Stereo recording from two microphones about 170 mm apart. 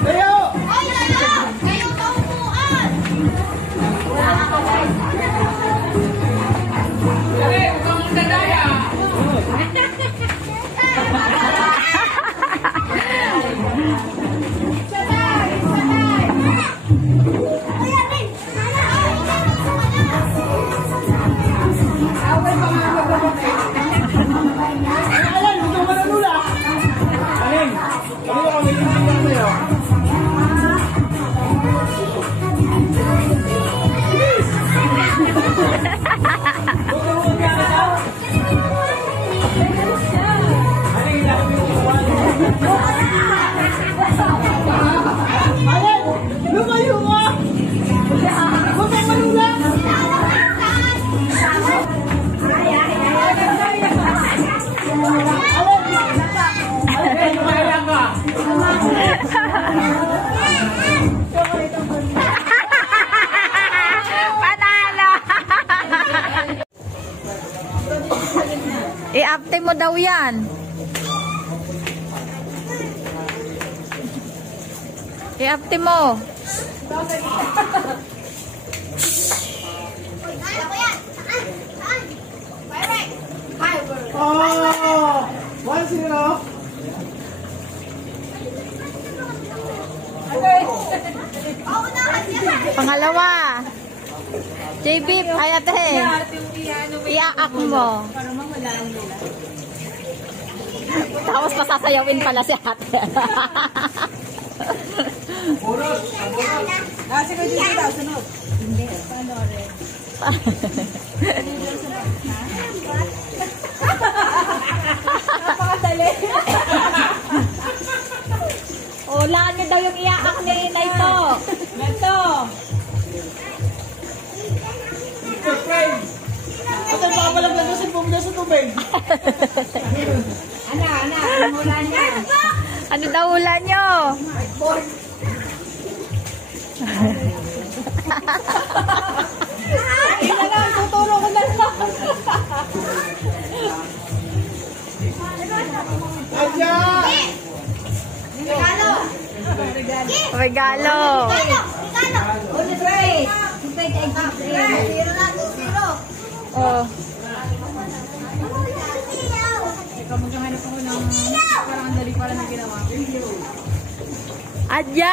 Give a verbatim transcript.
Tayo! Ay, tayo! Kayo paupuan! Dali, huwag mong dadaya! I-upte mo daw yan. I-upte mo. Oh! one zero. Pangalawa. J B, ay ate. Iyaak mo. Tapos pasasayawin pala si ate. Burot. Ah, sige, dito daw, sunod. Hindi, paano rin? Napakadali. O, laan niyo daw yung iyaak ni Inay po. Ganto. Ate, baka palang nagdasin po muna sa tubig. Ana, ana, ano ulan niya? Ano daw ulan niyo? Ina lang, tuturo ko na lang. Aja! Regalo! Regalo! Regalo! Ulit, Ray! Zero na, two zero. Oh. Ikaw magkahanap ako ng parang andali para na ginawa. Adya!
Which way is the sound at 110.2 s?
25° right (ahead or behind).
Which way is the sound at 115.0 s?
25° right (ahead or behind).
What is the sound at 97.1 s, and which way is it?
A woman's voice, 25° right (ahead or behind).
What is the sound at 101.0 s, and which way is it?
A woman's voice, 25° right (ahead or behind).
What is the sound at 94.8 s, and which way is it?
A woman's voice, 25° right (ahead or behind).